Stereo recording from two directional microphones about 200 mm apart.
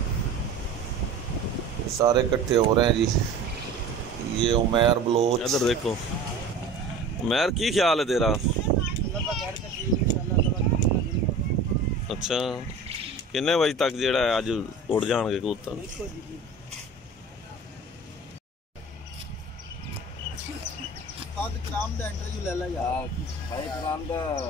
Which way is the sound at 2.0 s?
15° right (ahead or behind).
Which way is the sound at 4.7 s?
30° right (ahead or behind).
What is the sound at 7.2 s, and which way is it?
Speech, centre (ahead or behind).